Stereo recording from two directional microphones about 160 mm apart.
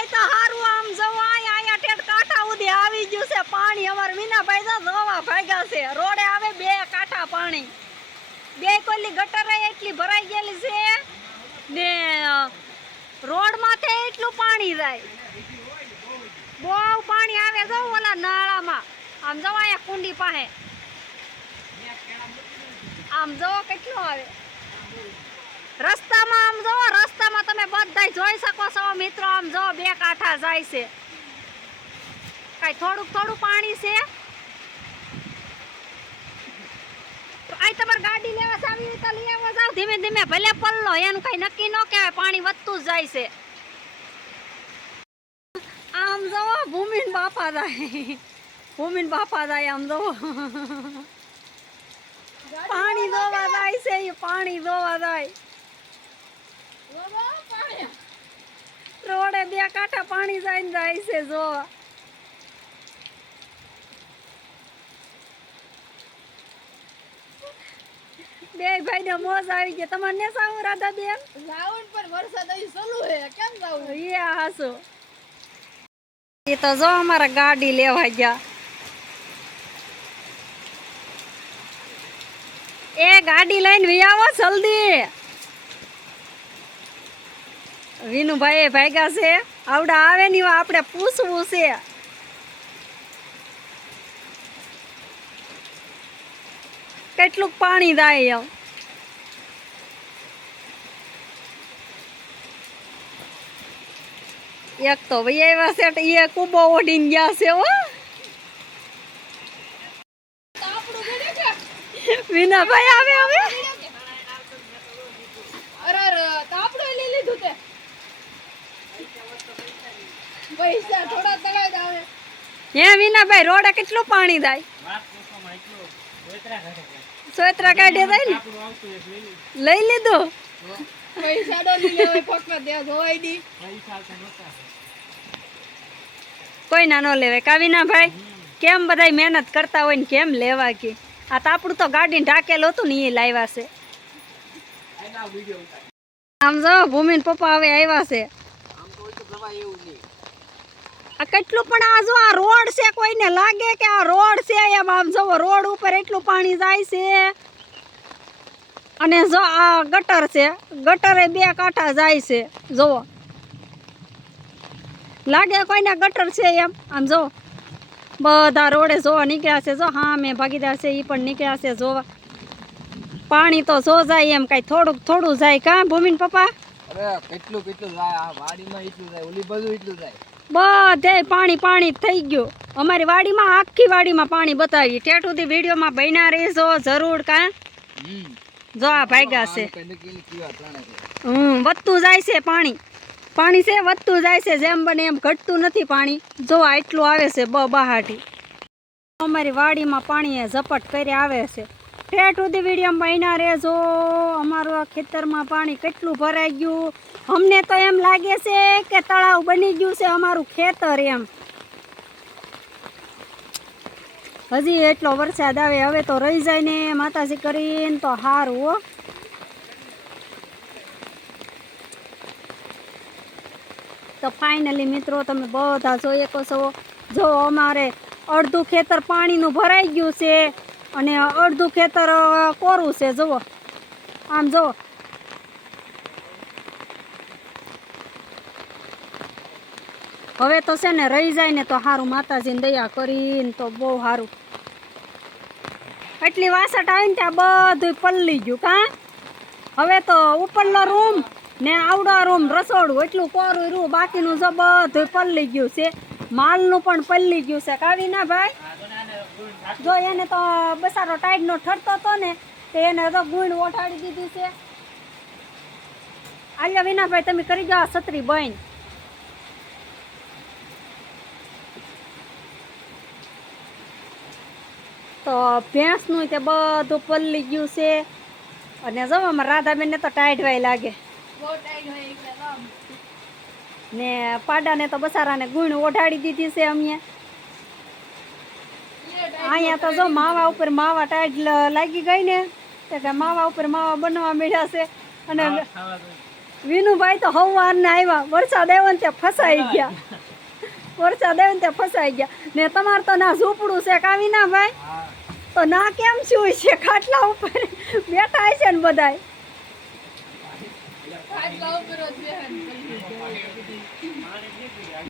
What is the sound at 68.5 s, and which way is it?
Speech, 5° right (ahead or behind).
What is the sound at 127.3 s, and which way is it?
Speech, centre (ahead or behind).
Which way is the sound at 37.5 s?
Centre (ahead or behind).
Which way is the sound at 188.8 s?
Centre (ahead or behind).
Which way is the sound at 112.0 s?
5° left (ahead or behind).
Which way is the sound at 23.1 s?
Centre (ahead or behind).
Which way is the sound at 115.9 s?
60° left (ahead or behind).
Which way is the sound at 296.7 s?
10° left (ahead or behind).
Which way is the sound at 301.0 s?
5° left (ahead or behind).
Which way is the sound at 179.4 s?
20° right (ahead or behind).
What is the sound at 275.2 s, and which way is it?
Speech, 10° left (ahead or behind).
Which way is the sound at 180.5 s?
Centre (ahead or behind).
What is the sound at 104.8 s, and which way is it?
Speech, 5° right (ahead or behind).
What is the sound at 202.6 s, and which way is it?
Speech, 5° left (ahead or behind).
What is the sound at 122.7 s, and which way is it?
Speech, centre (ahead or behind).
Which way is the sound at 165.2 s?
Centre (ahead or behind).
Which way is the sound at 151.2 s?
Centre (ahead or behind).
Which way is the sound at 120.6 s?
50° left (ahead or behind).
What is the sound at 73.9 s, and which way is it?
Speech, 5° right (ahead or behind).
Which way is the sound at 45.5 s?
Centre (ahead or behind).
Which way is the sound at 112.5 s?
5° right (ahead or behind).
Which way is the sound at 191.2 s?
15° left (ahead or behind).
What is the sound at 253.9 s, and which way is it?
Speech, 15° left (ahead or behind).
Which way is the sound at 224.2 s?
10° left (ahead or behind).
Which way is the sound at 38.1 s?
15° left (ahead or behind).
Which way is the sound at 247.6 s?
10° left (ahead or behind).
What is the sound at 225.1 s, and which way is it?
Speech, 10° left (ahead or behind).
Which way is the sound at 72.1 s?
55° left (ahead or behind).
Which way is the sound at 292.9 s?
Centre (ahead or behind).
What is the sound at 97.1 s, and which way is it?
Speech, centre (ahead or behind).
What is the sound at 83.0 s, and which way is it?
Speech, centre (ahead or behind).